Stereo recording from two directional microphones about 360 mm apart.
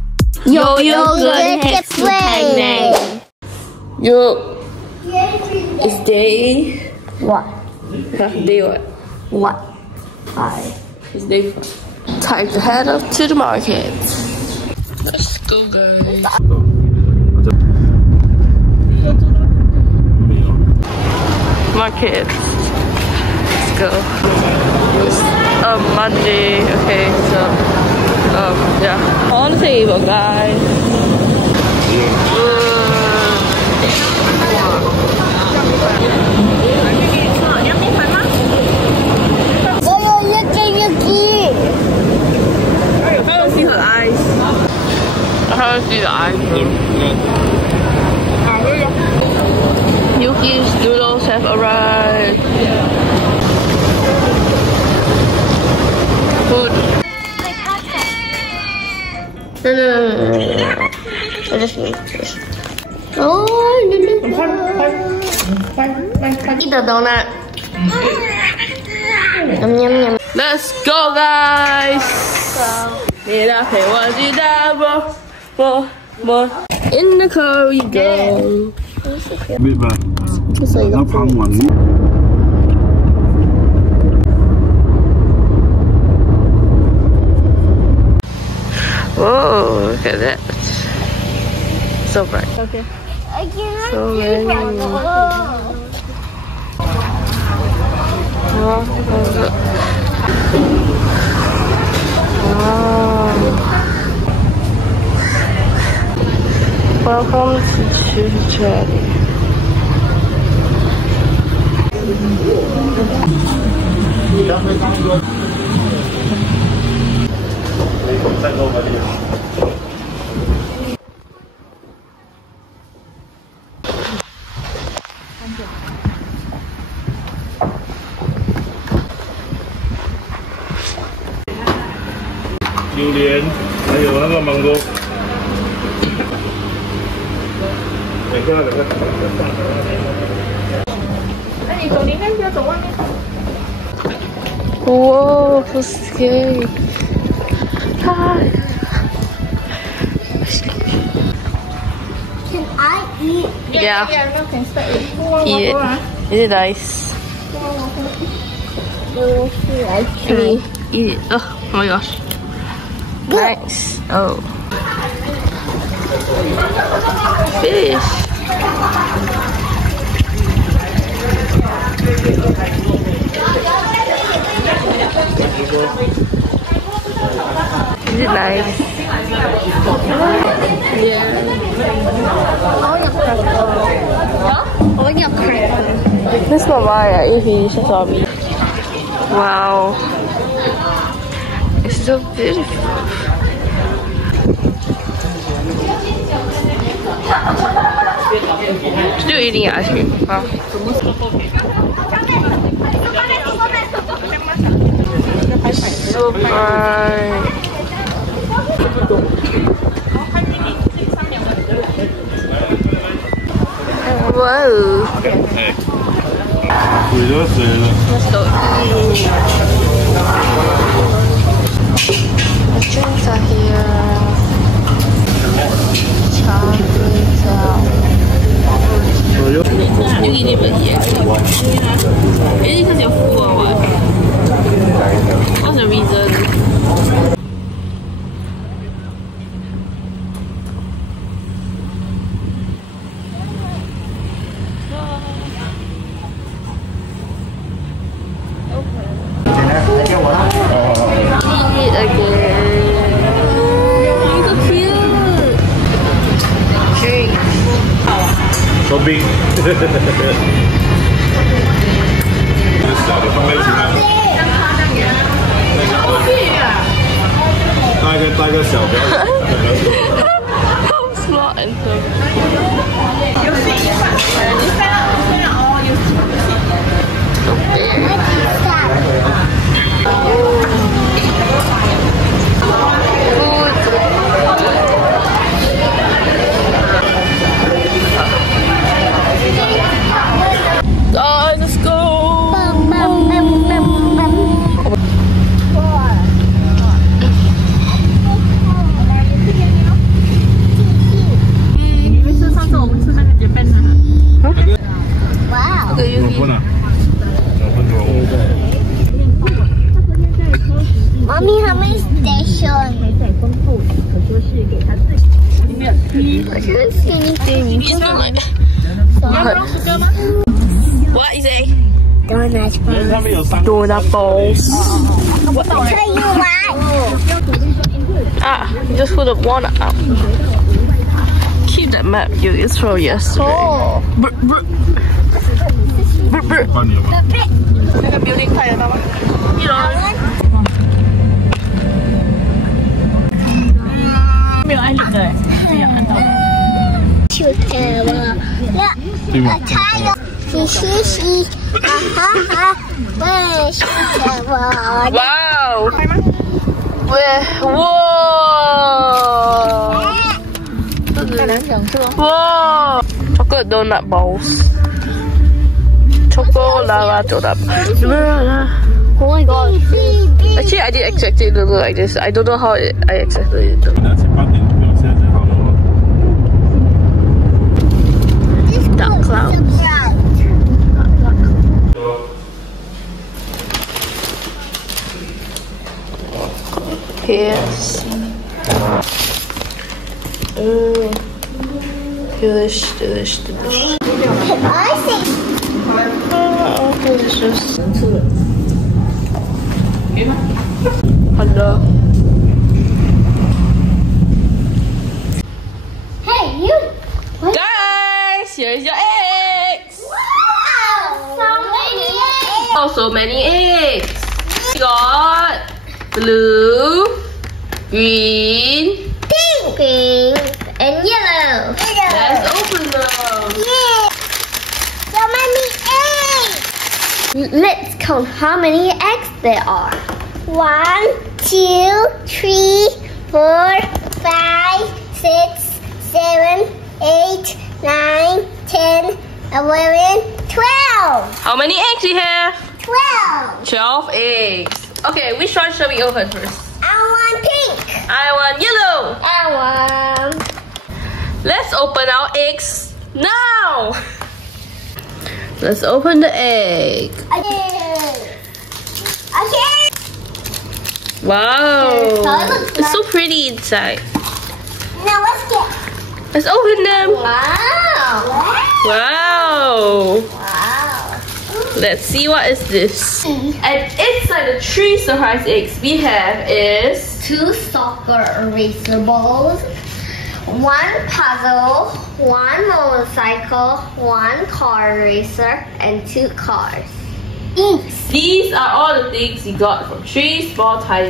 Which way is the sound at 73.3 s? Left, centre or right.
Centre.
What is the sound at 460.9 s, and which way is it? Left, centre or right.
A child's voice, centre.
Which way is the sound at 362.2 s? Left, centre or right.
Centre.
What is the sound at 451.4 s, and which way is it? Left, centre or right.
A child's voice, centre.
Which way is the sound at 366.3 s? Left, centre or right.
Centre.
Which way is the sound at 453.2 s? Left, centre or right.
Centre.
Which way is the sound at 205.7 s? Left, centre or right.
Centre.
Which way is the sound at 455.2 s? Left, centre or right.
Centre.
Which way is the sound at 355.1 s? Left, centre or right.
Centre.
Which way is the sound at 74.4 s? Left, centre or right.
Centre.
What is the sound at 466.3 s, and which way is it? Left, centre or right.
A child's voice, centre.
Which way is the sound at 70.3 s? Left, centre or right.
Centre.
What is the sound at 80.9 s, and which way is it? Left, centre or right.
Speech, centre.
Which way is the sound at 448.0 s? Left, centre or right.
Centre.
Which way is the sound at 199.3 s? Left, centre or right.
Centre.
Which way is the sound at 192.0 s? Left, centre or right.
Centre.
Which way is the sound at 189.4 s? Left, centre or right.
Centre.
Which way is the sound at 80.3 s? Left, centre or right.
Centre.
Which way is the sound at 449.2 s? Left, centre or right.
Centre.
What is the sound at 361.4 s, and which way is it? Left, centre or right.
Speech, right.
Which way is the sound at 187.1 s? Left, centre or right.
Centre.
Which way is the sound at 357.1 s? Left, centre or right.
Centre.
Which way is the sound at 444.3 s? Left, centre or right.
Centre.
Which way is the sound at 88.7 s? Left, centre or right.
Centre.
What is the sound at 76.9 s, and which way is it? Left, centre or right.
Speech, centre.